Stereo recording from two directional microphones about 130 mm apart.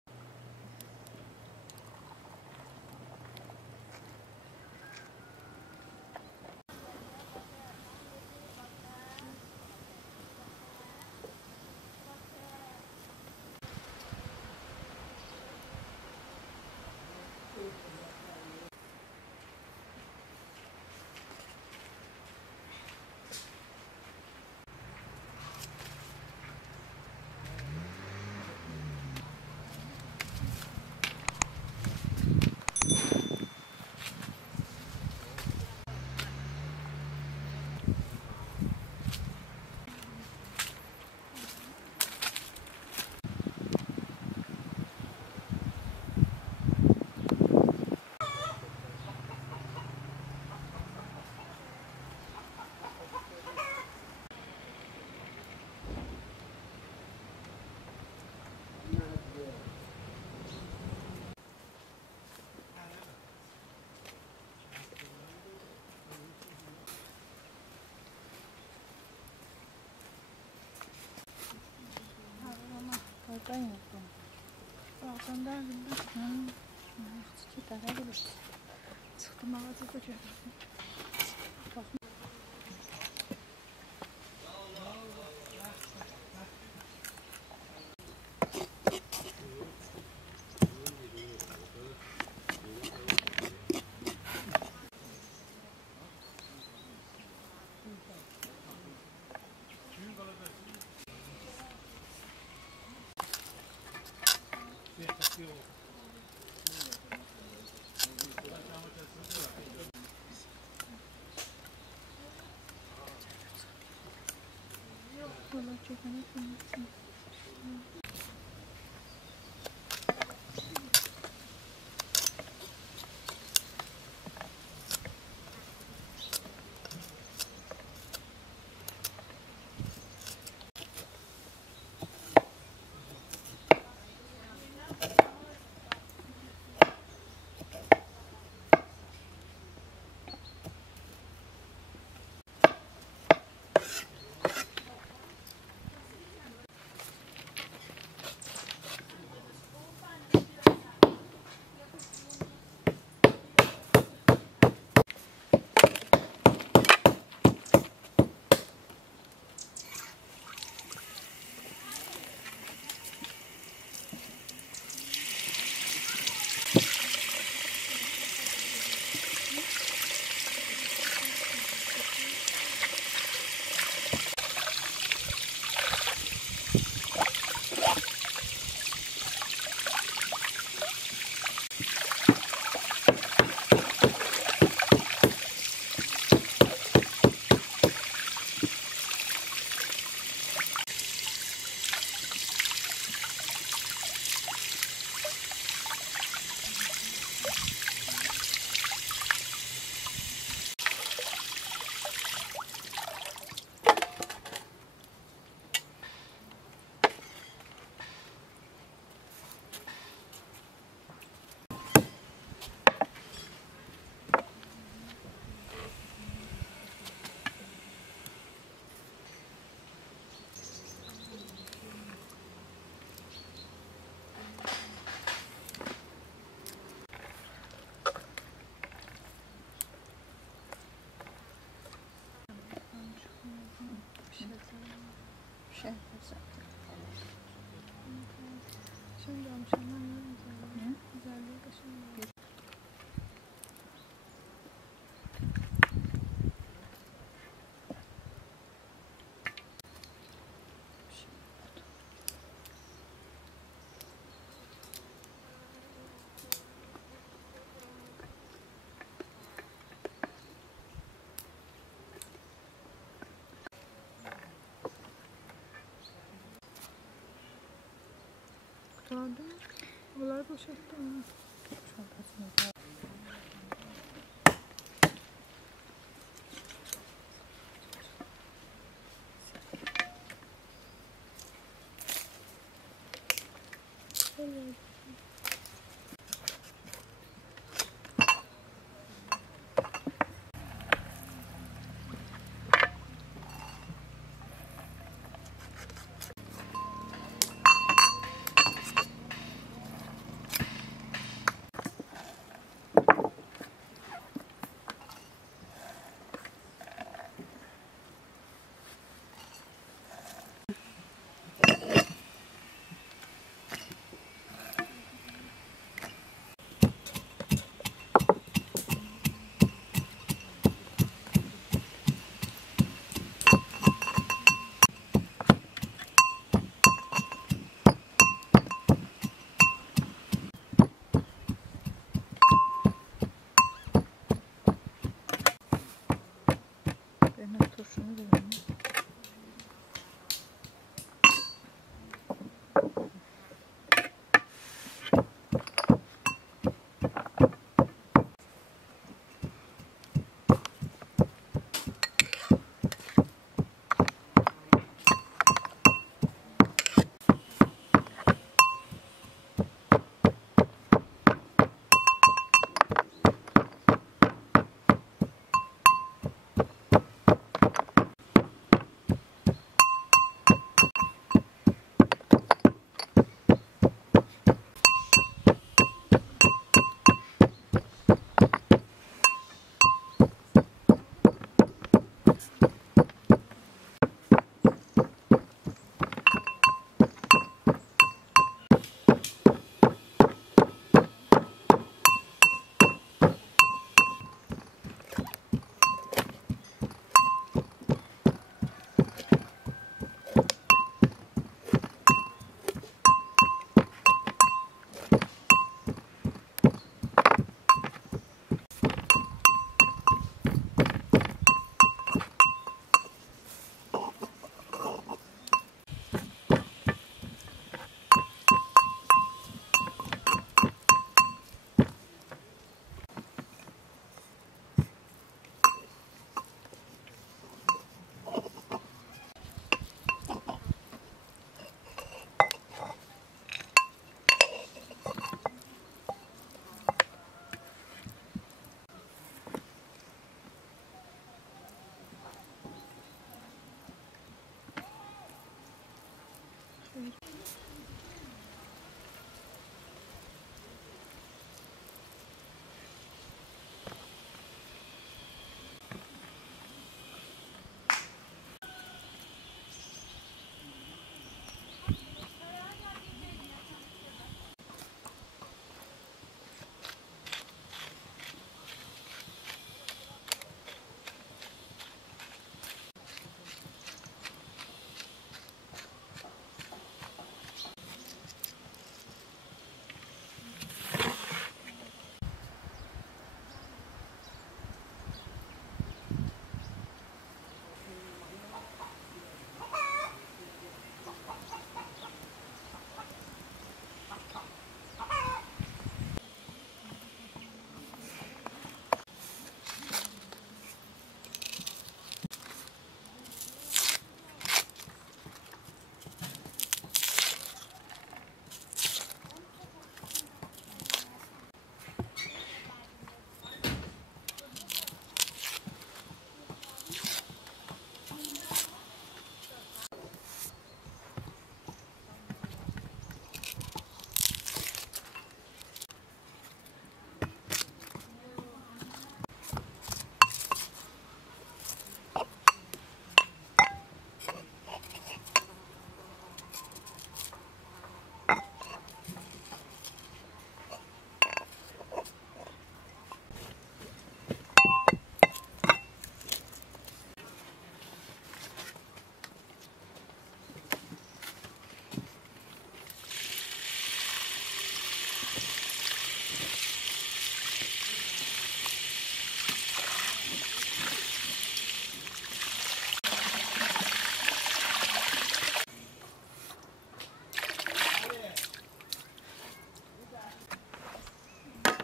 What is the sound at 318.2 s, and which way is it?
Clink, centre (ahead or behind).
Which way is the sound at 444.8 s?
Centre (ahead or behind).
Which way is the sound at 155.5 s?
40° left (ahead or behind).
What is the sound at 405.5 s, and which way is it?
Music, 15° right (ahead or behind).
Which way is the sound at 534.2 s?
10° left (ahead or behind).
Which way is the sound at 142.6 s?
5° right (ahead or behind).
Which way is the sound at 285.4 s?
Centre (ahead or behind).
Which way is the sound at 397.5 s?
Centre (ahead or behind).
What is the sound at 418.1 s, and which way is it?
Music, 20° right (ahead or behind).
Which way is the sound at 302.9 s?
10° left (ahead or behind).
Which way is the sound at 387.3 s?
5° right (ahead or behind).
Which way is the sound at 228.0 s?
15° left (ahead or behind).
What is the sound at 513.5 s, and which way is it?
Door, 40° left (ahead or behind).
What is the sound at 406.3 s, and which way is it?
Horse, 5° left (ahead or behind).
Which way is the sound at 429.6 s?
5° right (ahead or behind).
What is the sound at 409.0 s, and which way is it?
Music, 25° right (ahead or behind).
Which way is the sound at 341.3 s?
35° left (ahead or behind).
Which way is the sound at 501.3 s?
10° right (ahead or behind).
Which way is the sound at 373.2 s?
10° right (ahead or behind).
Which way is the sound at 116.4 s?
5° right (ahead or behind).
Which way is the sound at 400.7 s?
20° right (ahead or behind).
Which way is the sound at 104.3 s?
Centre (ahead or behind).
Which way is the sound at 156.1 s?
45° left (ahead or behind).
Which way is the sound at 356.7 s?
5° right (ahead or behind).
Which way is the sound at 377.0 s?
20° right (ahead or behind).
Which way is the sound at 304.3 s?
10° left (ahead or behind).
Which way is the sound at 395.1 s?
Centre (ahead or behind).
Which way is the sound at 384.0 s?
10° left (ahead or behind).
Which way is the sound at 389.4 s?
5° right (ahead or behind).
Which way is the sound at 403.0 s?
20° right (ahead or behind).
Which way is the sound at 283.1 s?
5° right (ahead or behind).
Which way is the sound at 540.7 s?
10° left (ahead or behind).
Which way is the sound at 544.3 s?
5° left (ahead or behind).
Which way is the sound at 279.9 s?
Centre (ahead or behind).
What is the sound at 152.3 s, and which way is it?
Chop, 5° right (ahead or behind).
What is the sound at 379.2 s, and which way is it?
Music, 20° right (ahead or behind).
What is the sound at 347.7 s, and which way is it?
Knock, 5° right (ahead or behind).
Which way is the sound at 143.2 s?
5° right (ahead or behind).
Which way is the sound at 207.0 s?
5° right (ahead or behind).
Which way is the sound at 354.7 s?
20° right (ahead or behind).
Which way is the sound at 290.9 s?
5° left (ahead or behind).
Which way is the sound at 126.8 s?
Centre (ahead or behind).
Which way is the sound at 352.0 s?
5° right (ahead or behind).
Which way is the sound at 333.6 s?
10° left (ahead or behind).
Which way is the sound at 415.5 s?
10° right (ahead or behind).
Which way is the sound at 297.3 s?
5° right (ahead or behind).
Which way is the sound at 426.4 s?
25° right (ahead or behind).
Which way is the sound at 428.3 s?
25° right (ahead or behind).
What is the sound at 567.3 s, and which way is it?
Trickle, centre (ahead or behind).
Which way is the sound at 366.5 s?
Centre (ahead or behind).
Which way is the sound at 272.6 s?
35° left (ahead or behind).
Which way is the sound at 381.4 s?
5° right (ahead or behind).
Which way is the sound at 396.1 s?
Centre (ahead or behind).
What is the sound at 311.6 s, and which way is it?
Dishes, centre (ahead or behind).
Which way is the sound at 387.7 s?
10° right (ahead or behind).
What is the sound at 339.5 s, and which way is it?
Finger snapping, 40° left (ahead or behind).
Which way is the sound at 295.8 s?
Centre (ahead or behind).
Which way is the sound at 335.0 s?
10° left (ahead or behind).